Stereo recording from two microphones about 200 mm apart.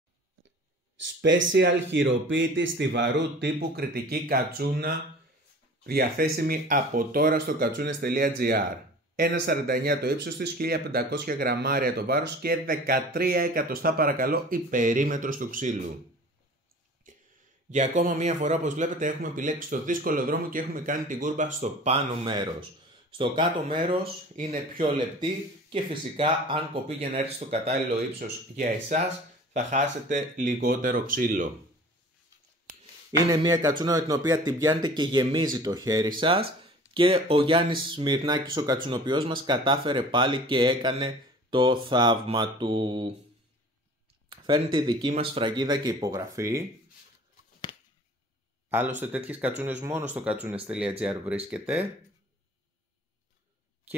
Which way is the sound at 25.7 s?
25° right (ahead or behind).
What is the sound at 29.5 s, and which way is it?
Speech, 40° right (ahead or behind).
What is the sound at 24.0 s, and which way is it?
Speech, 40° right (ahead or behind).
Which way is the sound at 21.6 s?
30° right (ahead or behind).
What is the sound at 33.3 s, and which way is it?
Speech, 20° right (ahead or behind).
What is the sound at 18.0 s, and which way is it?
Speech, 40° right (ahead or behind).